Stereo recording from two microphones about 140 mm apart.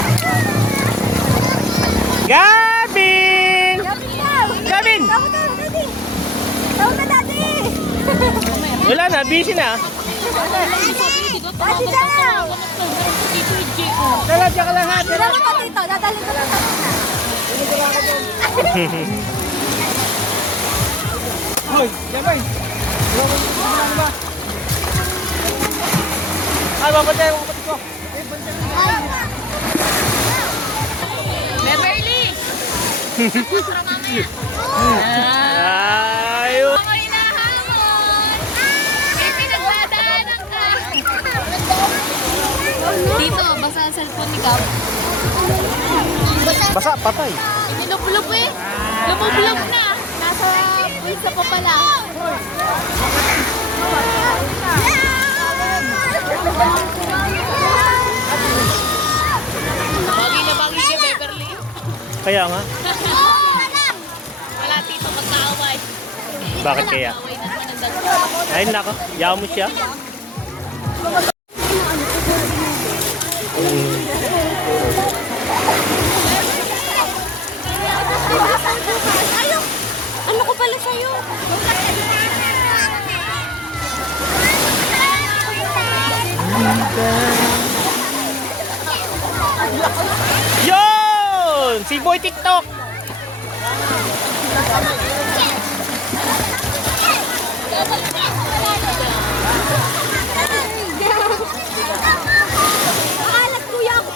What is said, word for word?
Gavin! Gavin! Tawag na dati! Wala na, busy na. Dati daw! Dalag ka lang ha! Dalag ka dito, dadalhin ko lang sa na. Hoy, Gavin! Ano ba? Ay, babantay ako kapatid ko. Beverly! Ayun! Ako hinahamon! May pinagdadaanan ka! Dito, basa ang cellphone ni Gab. Basa, patay. Inilublob eh. Lumublob na. Nasa bulsa pa pala. Bagay na bagay kay Beverly. Kaya nga. Wala tito magkaaway. Bakit kaya? Ay nako, yaw mo siya. Ano ko pala sa'yo? Yon! Si Boy TikTok!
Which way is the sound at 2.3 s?
15° right (ahead or behind).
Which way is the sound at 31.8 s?
90° left.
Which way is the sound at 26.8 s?
Centre (ahead or behind).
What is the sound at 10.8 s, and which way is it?
Speech, 50° left (ahead or behind).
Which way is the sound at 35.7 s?
10° right (ahead or behind).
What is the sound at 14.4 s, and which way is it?
Speech, 10° right (ahead or behind).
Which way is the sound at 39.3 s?
90° left.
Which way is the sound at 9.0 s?
5° right (ahead or behind).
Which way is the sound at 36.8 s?
90° left.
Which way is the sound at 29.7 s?
15° left (ahead or behind).